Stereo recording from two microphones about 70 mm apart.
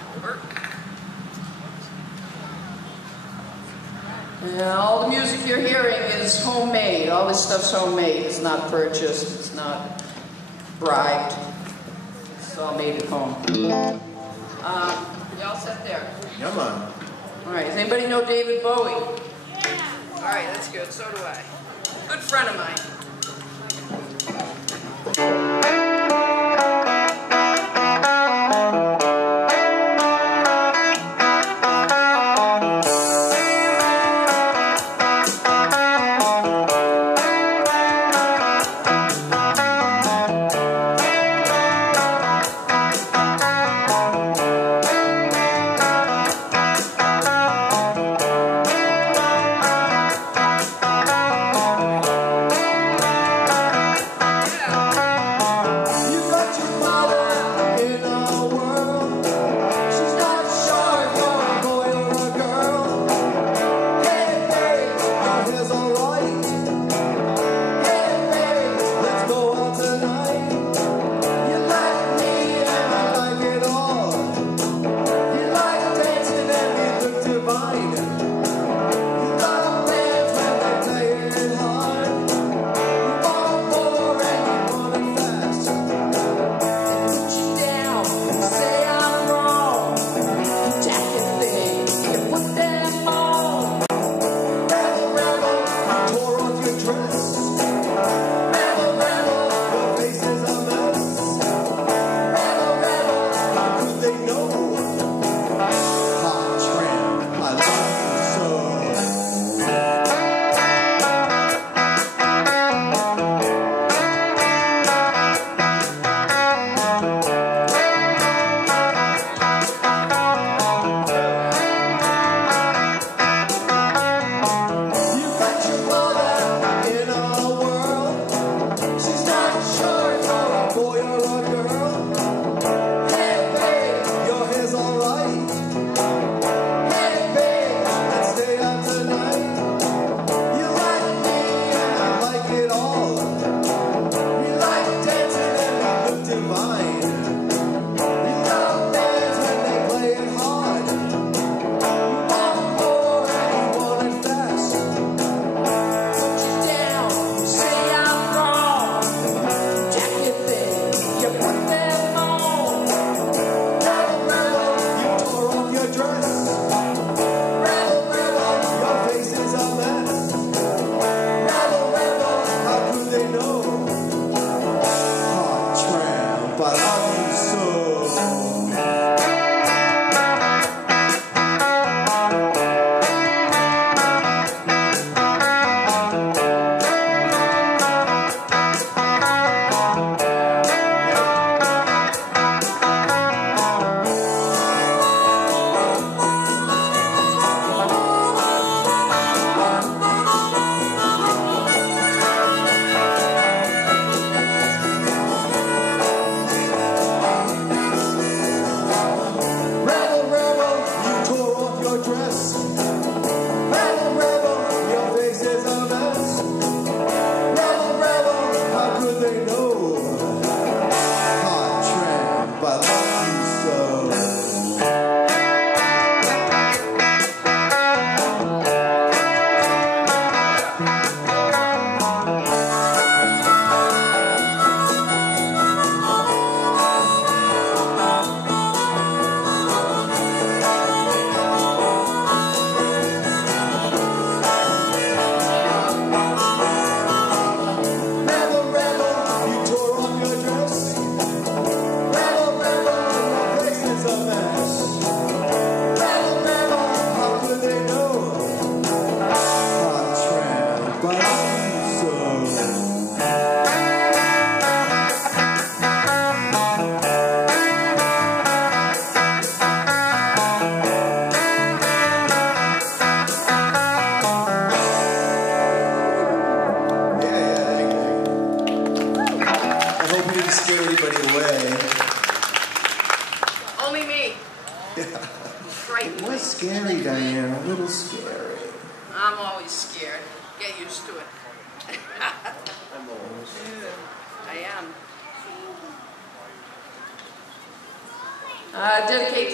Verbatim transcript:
Yeah, all the music you're hearing is homemade. All this stuff's homemade. It's not purchased. It's not bribed. It's all made at home. Uh, y'all set there? Yeah, man. All right. Does anybody know David Bowie? Yeah. All right, that's good. So do I. Good friend of mine. It was scary, Diane, a little scary. I'm always scared. Get used to it. I'm always scared. I am. Uh, dedicate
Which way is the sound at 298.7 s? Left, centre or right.
Left.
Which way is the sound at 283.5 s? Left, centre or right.
Left.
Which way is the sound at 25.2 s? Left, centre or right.
Left.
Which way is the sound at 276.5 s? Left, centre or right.
Left.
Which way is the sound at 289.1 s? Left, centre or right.
Centre.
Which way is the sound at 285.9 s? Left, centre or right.
Left.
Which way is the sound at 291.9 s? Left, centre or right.
Centre.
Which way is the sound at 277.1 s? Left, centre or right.
Left.